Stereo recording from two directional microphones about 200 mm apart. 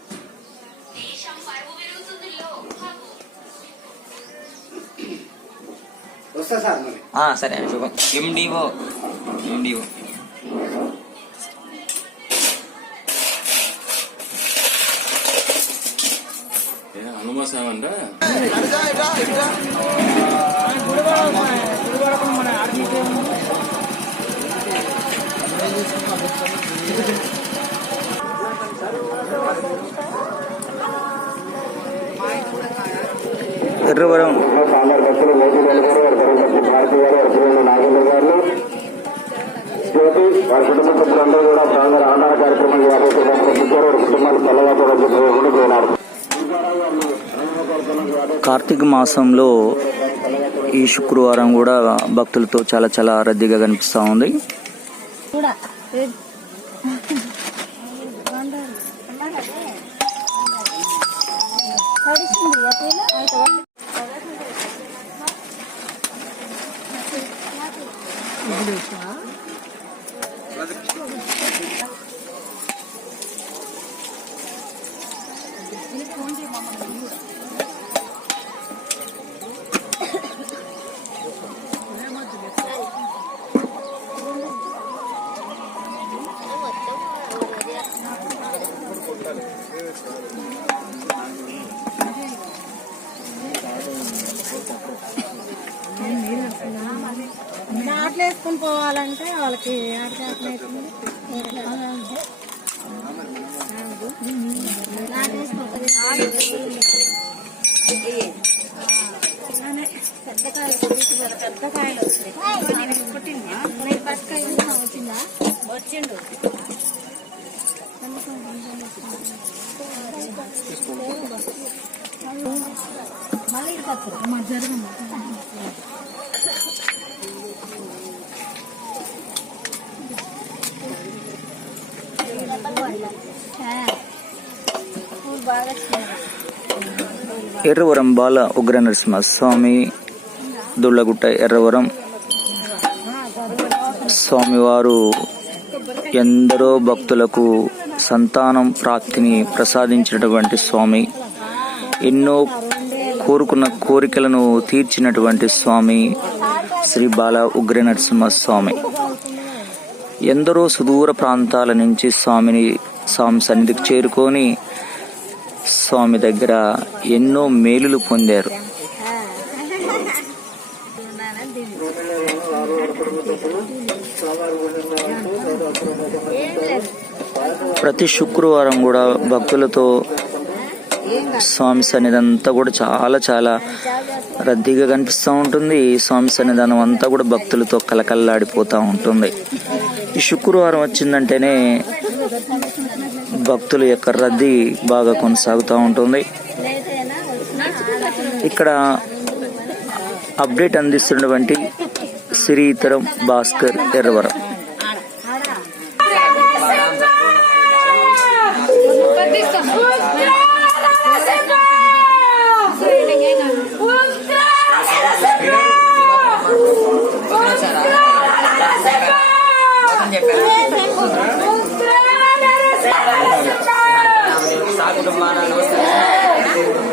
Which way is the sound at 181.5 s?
5° left (ahead or behind).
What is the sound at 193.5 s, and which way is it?
Speech, centre (ahead or behind).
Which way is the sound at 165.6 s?
5° left (ahead or behind).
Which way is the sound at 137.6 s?
5° left (ahead or behind).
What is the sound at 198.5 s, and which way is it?
Speech, 5° left (ahead or behind).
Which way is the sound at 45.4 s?
25° left (ahead or behind).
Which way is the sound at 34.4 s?
40° left (ahead or behind).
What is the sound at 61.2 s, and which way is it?
Music, 45° right (ahead or behind).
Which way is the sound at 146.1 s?
5° left (ahead or behind).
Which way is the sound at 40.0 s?
35° left (ahead or behind).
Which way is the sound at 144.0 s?
5° left (ahead or behind).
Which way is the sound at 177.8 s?
5° left (ahead or behind).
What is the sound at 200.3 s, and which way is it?
Speech, 5° left (ahead or behind).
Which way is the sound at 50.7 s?
15° left (ahead or behind).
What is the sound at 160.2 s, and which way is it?
Speech, 5° left (ahead or behind).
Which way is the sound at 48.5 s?
10° left (ahead or behind).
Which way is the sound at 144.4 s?
5° left (ahead or behind).